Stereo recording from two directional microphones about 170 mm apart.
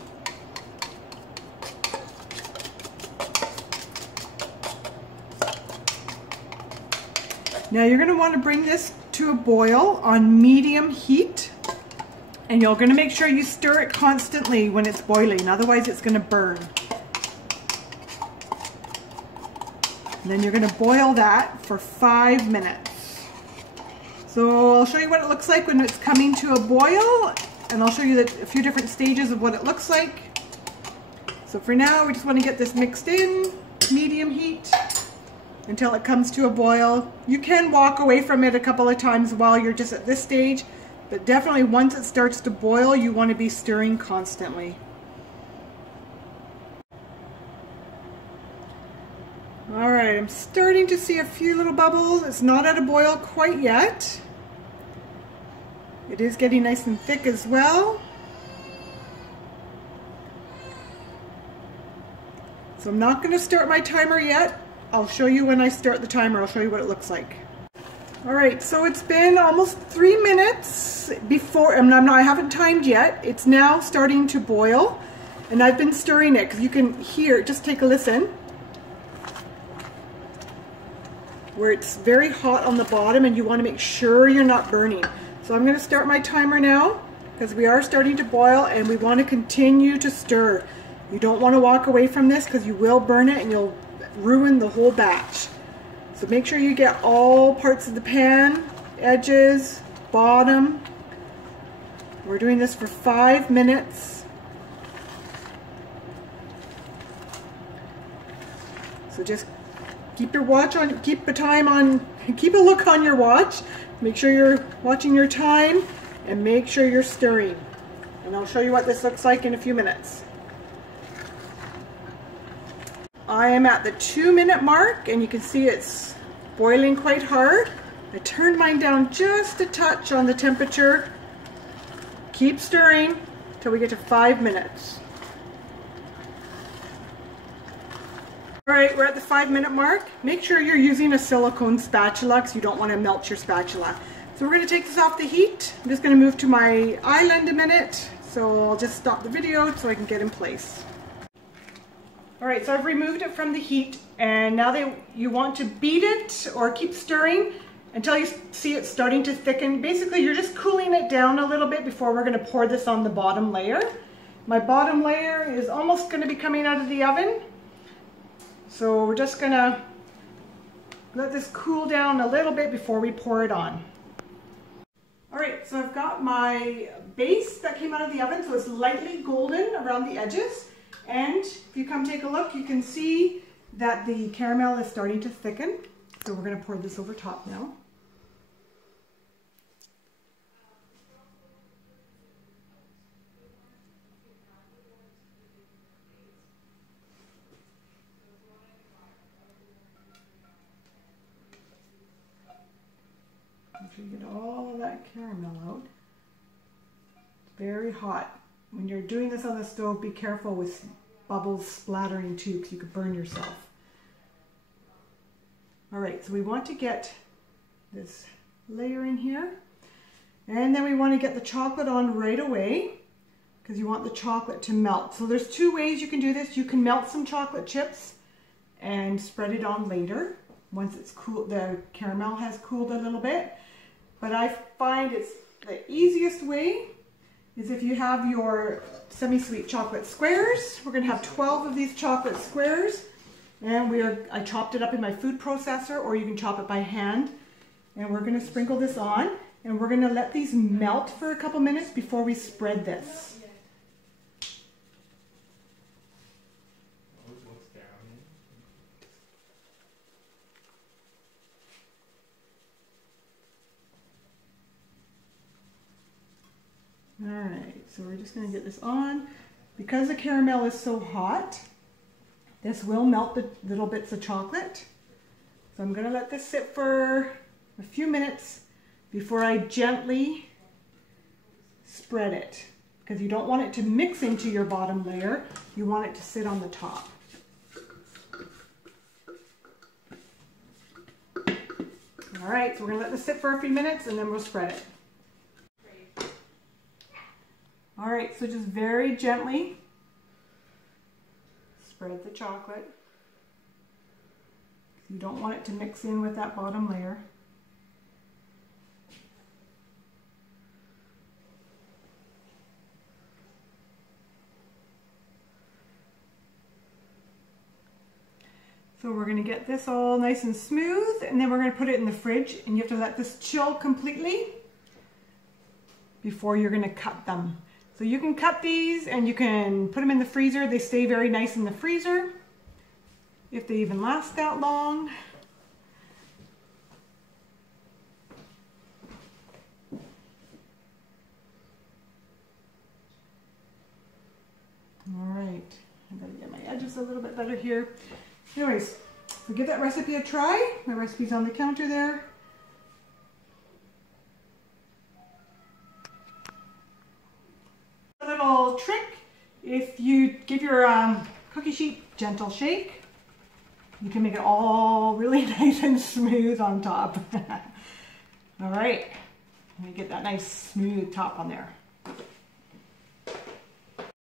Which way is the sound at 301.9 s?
10° left (ahead or behind).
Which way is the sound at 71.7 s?
55° right (ahead or behind).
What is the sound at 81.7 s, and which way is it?
A woman's voice, 45° right (ahead or behind).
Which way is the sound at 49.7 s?
55° right (ahead or behind).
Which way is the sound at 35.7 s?
65° right (ahead or behind).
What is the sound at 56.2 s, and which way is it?
A woman's voice, 55° right (ahead or behind).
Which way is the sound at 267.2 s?
5° right (ahead or behind).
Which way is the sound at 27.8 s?
50° right (ahead or behind).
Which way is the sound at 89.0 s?
50° right (ahead or behind).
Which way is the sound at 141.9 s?
65° right (ahead or behind).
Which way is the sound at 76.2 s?
55° right (ahead or behind).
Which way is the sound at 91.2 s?
50° right (ahead or behind).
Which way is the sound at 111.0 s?
55° right (ahead or behind).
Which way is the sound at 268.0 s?
Centre (ahead or behind).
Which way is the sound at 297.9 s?
10° left (ahead or behind).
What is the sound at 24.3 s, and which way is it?
Speech, 45° right (ahead or behind).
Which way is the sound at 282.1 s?
5° right (ahead or behind).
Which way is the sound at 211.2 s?
10° right (ahead or behind).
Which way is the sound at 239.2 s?
Centre (ahead or behind).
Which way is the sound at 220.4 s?
10° left (ahead or behind).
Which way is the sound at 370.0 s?
5° right (ahead or behind).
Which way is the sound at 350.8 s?
20° left (ahead or behind).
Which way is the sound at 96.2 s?
50° right (ahead or behind).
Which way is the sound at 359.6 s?
5° right (ahead or behind).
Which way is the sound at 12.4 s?
55° right (ahead or behind).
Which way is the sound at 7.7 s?
50° right (ahead or behind).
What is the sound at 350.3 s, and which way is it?
A woman's voice, 25° left (ahead or behind).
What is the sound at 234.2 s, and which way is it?
A woman's voice, 10° left (ahead or behind).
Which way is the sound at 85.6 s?
50° right (ahead or behind).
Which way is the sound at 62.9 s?
55° right (ahead or behind).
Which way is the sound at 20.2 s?
45° right (ahead or behind).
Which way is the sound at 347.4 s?
10° right (ahead or behind).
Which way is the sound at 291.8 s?
5° right (ahead or behind).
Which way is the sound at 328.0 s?
5° left (ahead or behind).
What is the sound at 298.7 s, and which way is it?
Speech, 10° left (ahead or behind).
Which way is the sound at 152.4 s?
5° left (ahead or behind).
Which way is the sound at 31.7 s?
60° right (ahead or behind).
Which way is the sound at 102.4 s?
50° right (ahead or behind).